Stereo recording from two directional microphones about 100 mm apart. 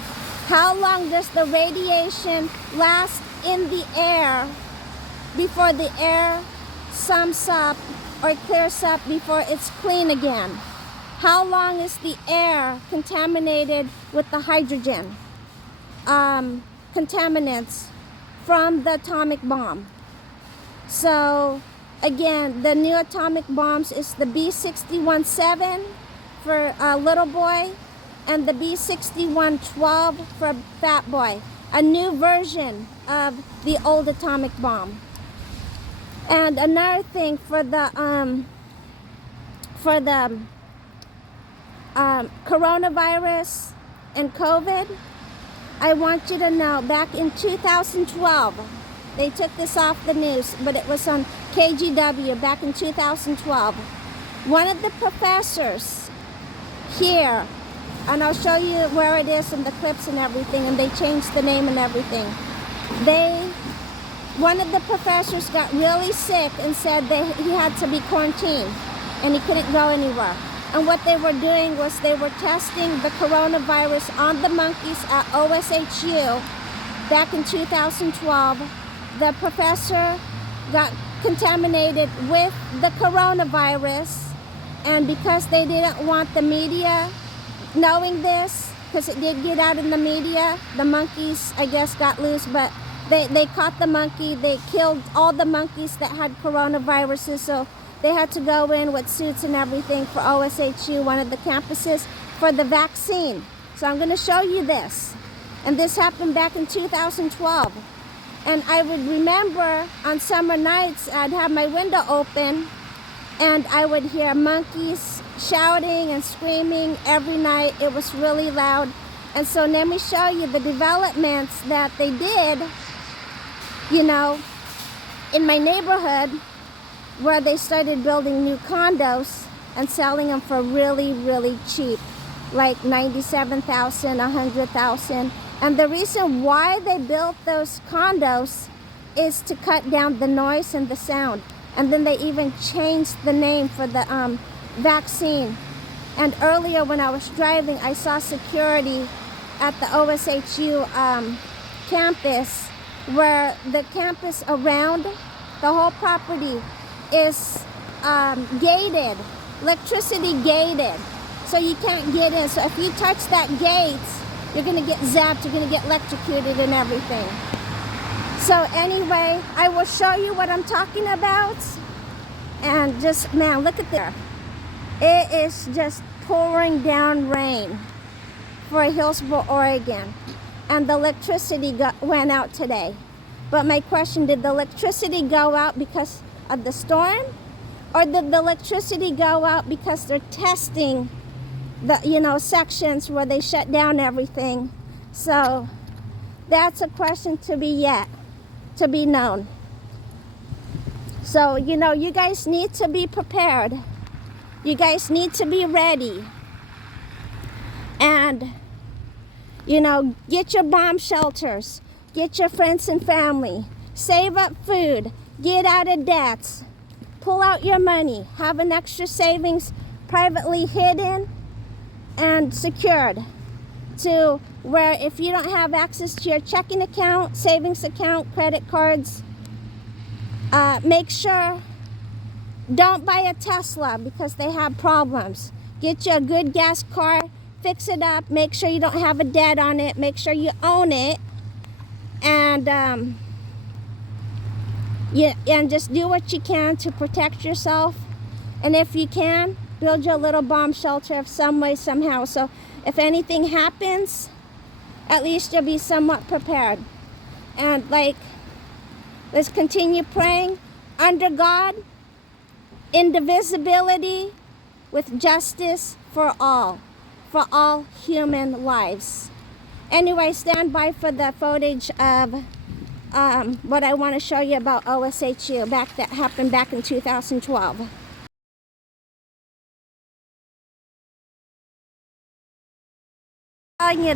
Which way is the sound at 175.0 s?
30° left (ahead or behind).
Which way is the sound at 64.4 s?
50° left (ahead or behind).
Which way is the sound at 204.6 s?
40° left (ahead or behind).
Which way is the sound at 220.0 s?
35° left (ahead or behind).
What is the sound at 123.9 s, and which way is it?
Speech, 40° left (ahead or behind).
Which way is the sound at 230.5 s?
60° left (ahead or behind).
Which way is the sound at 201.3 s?
35° left (ahead or behind).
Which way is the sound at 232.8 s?
65° left (ahead or behind).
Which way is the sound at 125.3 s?
40° left (ahead or behind).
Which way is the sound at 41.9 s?
45° left (ahead or behind).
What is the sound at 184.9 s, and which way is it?
A woman's voice, 50° left (ahead or behind).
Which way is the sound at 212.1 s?
50° left (ahead or behind).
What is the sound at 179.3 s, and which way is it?
Speech, 50° left (ahead or behind).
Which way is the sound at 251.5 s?
70° left (ahead or behind).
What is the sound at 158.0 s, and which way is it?
Speech, 40° left (ahead or behind).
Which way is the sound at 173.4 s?
45° left (ahead or behind).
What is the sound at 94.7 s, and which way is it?
Speech, 45° left (ahead or behind).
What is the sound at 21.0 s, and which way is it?
A child's voice, 45° left (ahead or behind).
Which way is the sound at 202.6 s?
45° left (ahead or behind).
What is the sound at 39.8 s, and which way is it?
Speech, 50° left (ahead or behind).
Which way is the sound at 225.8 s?
70° left (ahead or behind).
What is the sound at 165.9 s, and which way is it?
Speech, 45° left (ahead or behind).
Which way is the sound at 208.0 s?
80° left.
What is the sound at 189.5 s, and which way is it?
A woman's voice, 55° left (ahead or behind).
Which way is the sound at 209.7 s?
50° left (ahead or behind).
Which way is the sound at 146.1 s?
35° left (ahead or behind).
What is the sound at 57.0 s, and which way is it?
Speech, 45° left (ahead or behind).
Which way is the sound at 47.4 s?
45° left (ahead or behind).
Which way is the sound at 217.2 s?
40° left (ahead or behind).